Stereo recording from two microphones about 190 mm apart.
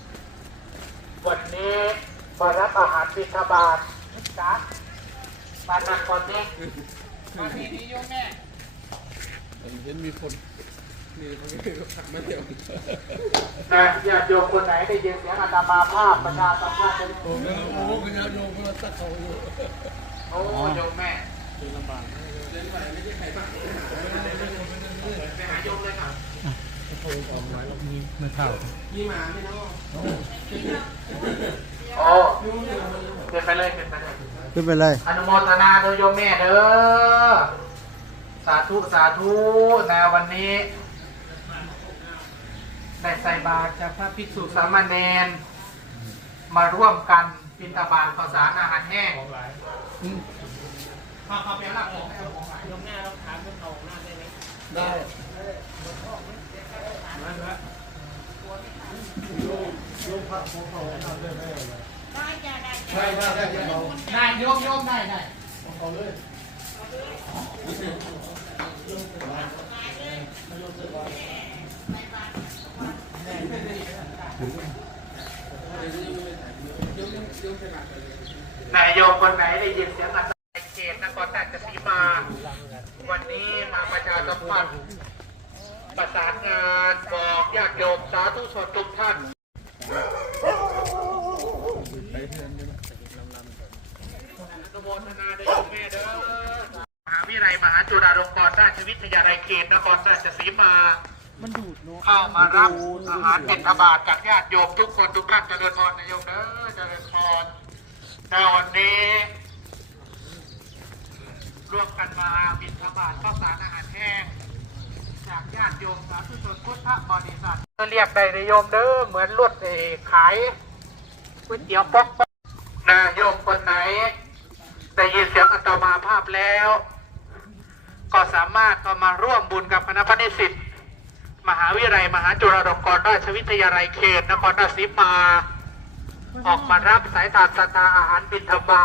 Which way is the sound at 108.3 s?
40° right (ahead or behind).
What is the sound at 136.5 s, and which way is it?
A man's voice, 10° left (ahead or behind).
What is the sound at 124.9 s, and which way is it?
Speech, 10° left (ahead or behind).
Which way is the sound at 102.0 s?
30° right (ahead or behind).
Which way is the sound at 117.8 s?
10° right (ahead or behind).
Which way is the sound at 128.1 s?
5° right (ahead or behind).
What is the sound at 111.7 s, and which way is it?
Speech, 45° right (ahead or behind).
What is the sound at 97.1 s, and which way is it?
Speech, 55° right (ahead or behind).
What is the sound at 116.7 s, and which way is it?
Speech, 35° right (ahead or behind).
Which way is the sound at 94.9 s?
35° left (ahead or behind).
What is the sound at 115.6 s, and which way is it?
Speech, 55° right (ahead or behind).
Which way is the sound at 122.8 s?
Centre (ahead or behind).